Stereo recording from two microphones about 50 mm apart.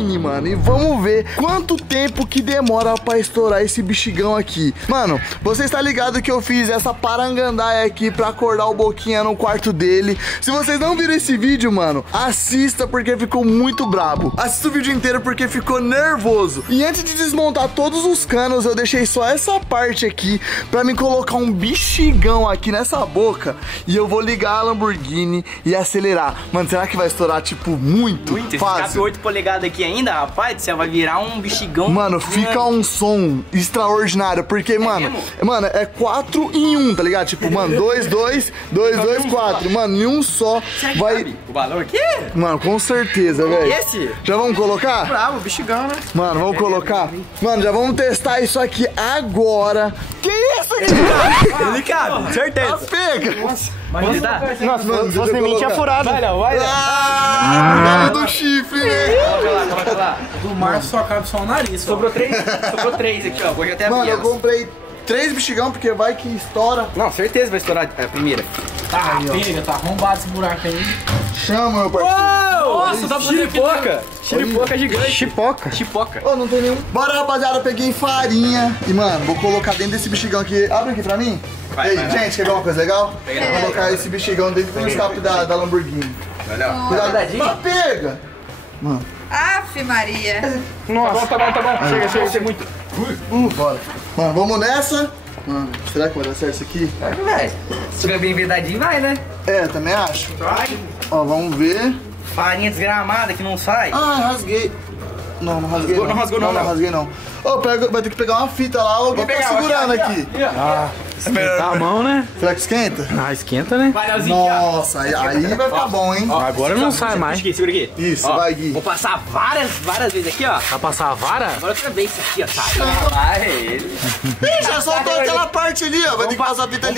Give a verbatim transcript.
mano, e vamos ver quanto tempo que demora pra estourar esse bexigão aqui. Mano, você está ligado que eu fiz essa parangandaia aqui pra acordar o Boquinha no quarto dele. Se vocês não viram esse vídeo, mano, assista porque ficou muito brabo. Assista o vídeo inteiro porque ficou nervoso. E antes de desmontar todos os canos, eu deixei só essa parte aqui pra me colocar um bexigão aqui nessa boca. E eu vou ligar a Lamborghini e acelerar. Mano, será que vai estourar, tipo, muito? Muito. Fácil. Esse oito polegadas aqui ainda, rapaz, você vai virar um bexigão. Mano, fica um som extraordinário. Porque, é mano, mesmo? mano, é quatro em um, tá ligado? Tipo, mano, dois, dois, dois, dois, quatro. Mano, em um só vai... Cabe o valor aqui? Mano, com certeza, velho. Esse? Já vamos colocar? Bravo, bexigão, né? Mano, vamos colocar. Mano, já vamos testar isso aqui agora. Que isso aqui? Ele cabe, ele cabe, certeza. Pega. Nossa. Mas dá? Nossa, mano, se fosse em mim tinha furado. Vai não, vai não. Ah, do chifre, né? Coloca lá, coloca lá. Do Márcio só cabe só o nariz. Sobrou três, sobrou três aqui, ó. Vou até abrir. Mano, eu comprei três bexigão porque vai que estoura. Não, certeza vai estourar a primeira. Tá, pega, tá arrombado esse buraco aí. Chama, meu parceiro. Uou! Nossa, tá chiripoca. Chiripoca gigante. Chipoca. Chipoca. Ô, oh, não tem nenhum. Bora, rapaziada, eu peguei farinha. E, mano, vou colocar dentro desse bexigão aqui. Abre aqui pra mim. Vai, Ei, vai, gente, vai. Quer ver uma coisa legal? Pega vou colocar vai. esse bexigão dentro do escape da, da Lamborghini. Olha. Cuidadinho. Pega. Mano. Aff, Maria. Nossa. Tá bom, tá bom, tá bom. Ai, chega, chega, chega muito. Uh, bora. Mano, vamos nessa. Mano, será que vai dar certo isso aqui? Vai que vai. Se tiver bem vedadinho, vai, né? É, também acho. Vai. Ó, vamos ver. Farinha desgramada que não sai. Ah, rasguei. Não, não rasguei não. Não rasgou não, não. Não rasguei não. Ô, pega, vai ter que pegar uma fita lá, alguém tá segurando aqui. aqui. aqui. Ah, esquenta a mão, né? Será que esquenta? Ah, esquenta, né? Nossa, aí, aí vai ficar bom, hein? Ó, agora não sai mais. Aqui, segura aqui. Isso, ó, vai, Gui. Vou passar várias, várias vezes aqui, ó. Vai passar a vara? Agora outra vez isso aqui, ó, sai. Vai ele. Ih, já soltou aquela parte ali, ó. Vai ter que passar a fita ali.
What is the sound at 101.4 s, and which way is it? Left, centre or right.
Speech, left.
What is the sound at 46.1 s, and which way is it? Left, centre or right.
Speech, right.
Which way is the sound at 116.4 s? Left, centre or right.
Centre.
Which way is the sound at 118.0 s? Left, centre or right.
Left.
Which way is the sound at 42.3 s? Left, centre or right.
Centre.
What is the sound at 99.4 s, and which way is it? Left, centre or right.
Speech, left.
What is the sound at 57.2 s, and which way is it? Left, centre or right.
Moo, centre.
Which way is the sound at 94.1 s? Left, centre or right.
Centre.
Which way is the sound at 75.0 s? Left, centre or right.
Centre.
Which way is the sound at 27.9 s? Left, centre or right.
Left.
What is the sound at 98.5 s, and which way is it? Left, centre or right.
Speech, left.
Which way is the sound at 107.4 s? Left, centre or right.
Left.